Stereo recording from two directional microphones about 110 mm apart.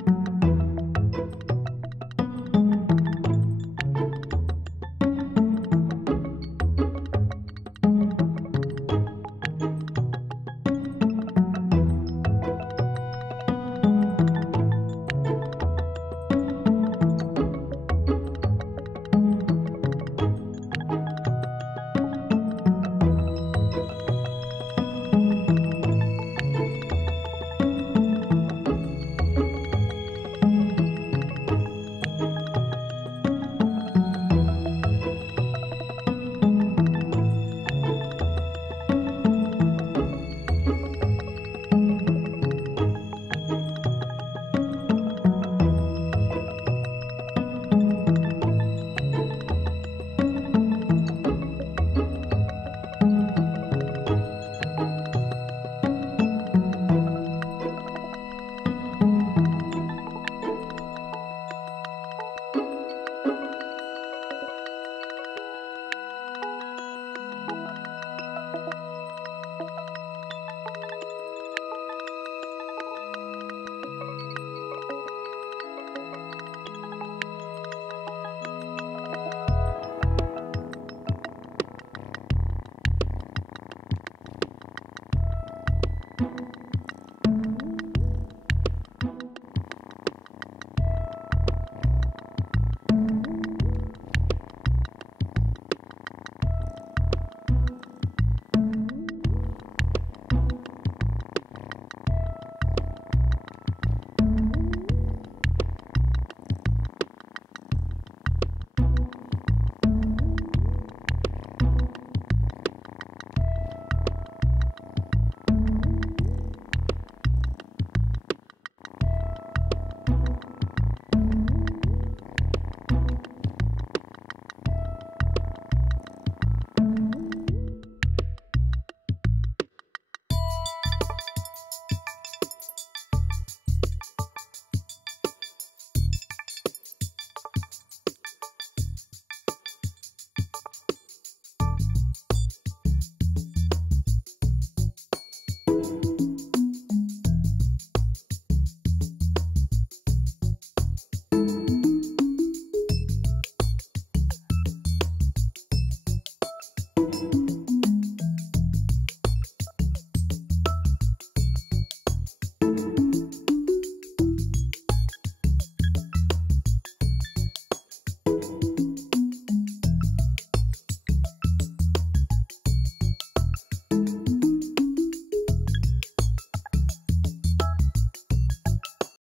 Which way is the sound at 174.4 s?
10° left (ahead or behind).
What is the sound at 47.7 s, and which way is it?
Music, centre (ahead or behind).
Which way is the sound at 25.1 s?
Centre (ahead or behind).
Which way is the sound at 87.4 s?
Centre (ahead or behind).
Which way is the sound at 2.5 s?
Centre (ahead or behind).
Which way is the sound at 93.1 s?
Centre (ahead or behind).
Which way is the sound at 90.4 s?
Centre (ahead or behind).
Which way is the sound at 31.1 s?
Centre (ahead or behind).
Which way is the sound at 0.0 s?
Centre (ahead or behind).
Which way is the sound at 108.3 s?
Centre (ahead or behind).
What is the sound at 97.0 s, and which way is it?
Music, centre (ahead or behind).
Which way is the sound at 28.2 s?
Centre (ahead or behind).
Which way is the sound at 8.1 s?
Centre (ahead or behind).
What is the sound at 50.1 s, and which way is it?
Music, centre (ahead or behind).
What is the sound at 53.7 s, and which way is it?
Music, centre (ahead or behind).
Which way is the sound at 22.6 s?
Centre (ahead or behind).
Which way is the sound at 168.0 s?
10° left (ahead or behind).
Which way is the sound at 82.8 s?
Centre (ahead or behind).